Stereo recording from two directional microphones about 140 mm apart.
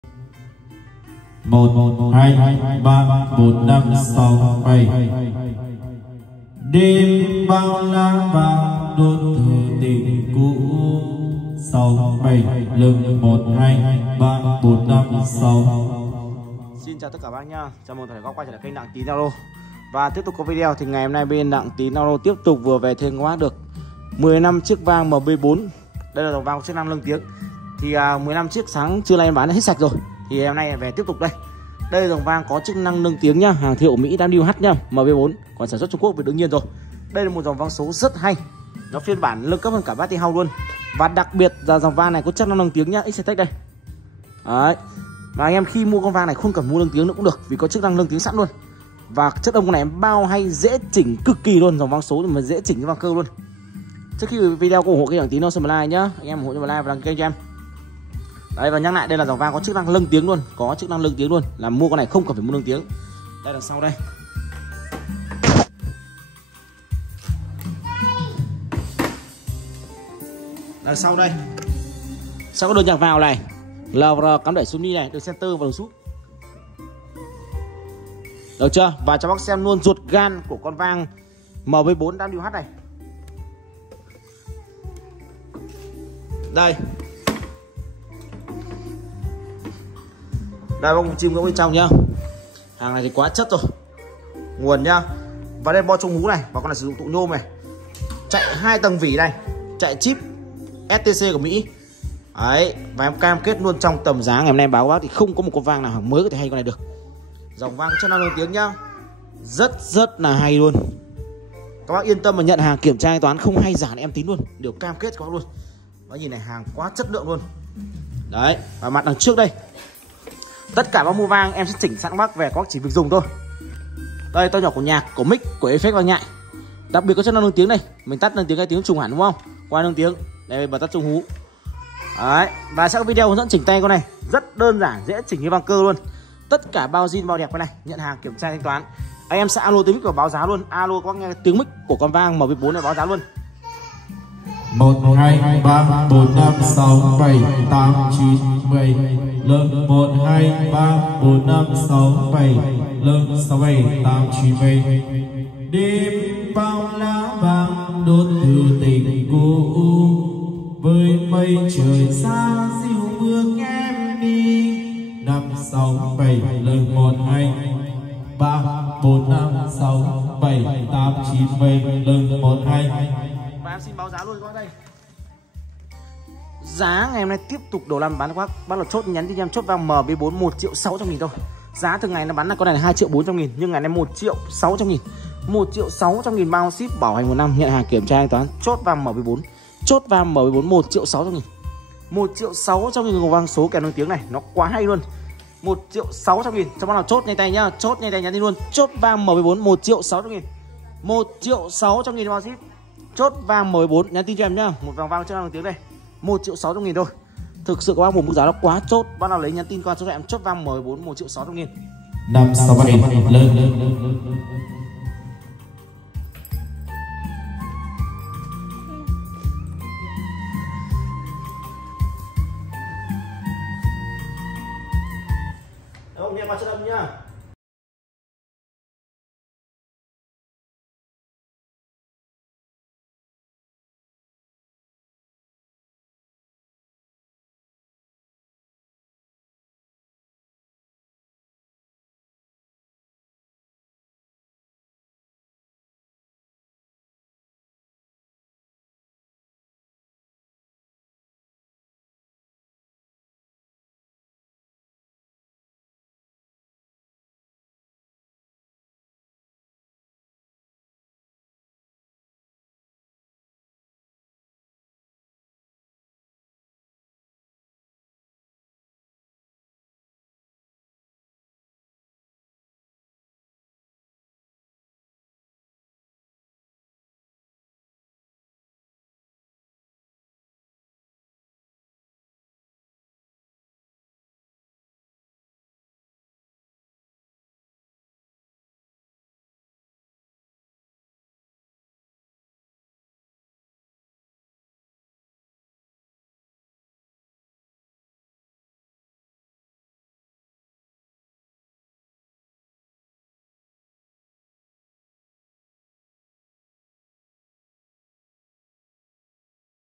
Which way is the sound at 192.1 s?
15° right (ahead or behind).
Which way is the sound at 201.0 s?
35° right (ahead or behind).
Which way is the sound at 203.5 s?
35° right (ahead or behind).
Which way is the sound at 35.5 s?
30° right (ahead or behind).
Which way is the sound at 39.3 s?
15° right (ahead or behind).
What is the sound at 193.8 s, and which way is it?
A man's voice, centre (ahead or behind).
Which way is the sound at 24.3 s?
35° right (ahead or behind).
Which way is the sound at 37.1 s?
15° right (ahead or behind).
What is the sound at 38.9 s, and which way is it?
Speech, centre (ahead or behind).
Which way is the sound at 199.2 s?
90° left.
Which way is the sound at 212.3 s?
Centre (ahead or behind).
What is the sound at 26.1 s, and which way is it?
Speech, 20° right (ahead or behind).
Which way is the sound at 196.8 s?
30° right (ahead or behind).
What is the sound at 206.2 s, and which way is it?
Speech, 25° right (ahead or behind).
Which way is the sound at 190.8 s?
40° right (ahead or behind).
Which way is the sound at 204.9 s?
10° right (ahead or behind).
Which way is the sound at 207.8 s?
90° left.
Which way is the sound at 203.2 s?
10° right (ahead or behind).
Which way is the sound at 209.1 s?
20° right (ahead or behind).